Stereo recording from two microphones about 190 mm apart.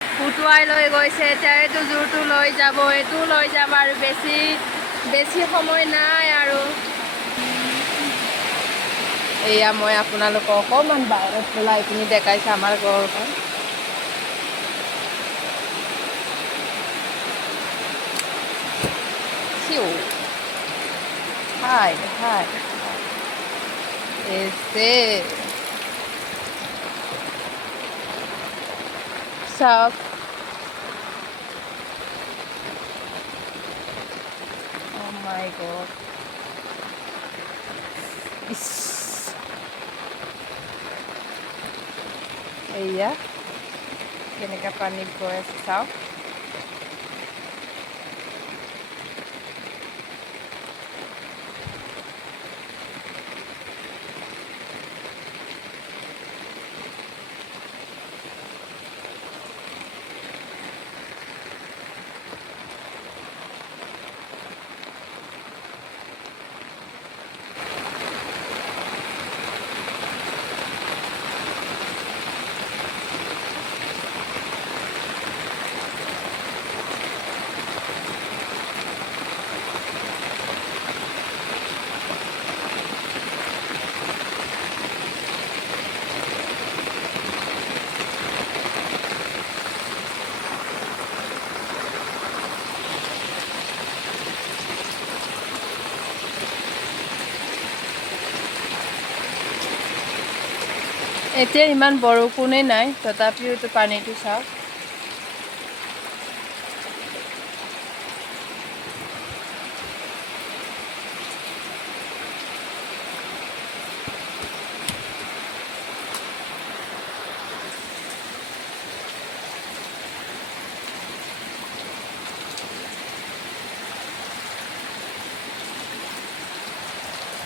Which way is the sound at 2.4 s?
5° left (ahead or behind).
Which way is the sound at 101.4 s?
5° left (ahead or behind).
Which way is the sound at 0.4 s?
5° left (ahead or behind).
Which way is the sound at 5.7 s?
15° left (ahead or behind).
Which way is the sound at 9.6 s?
5° left (ahead or behind).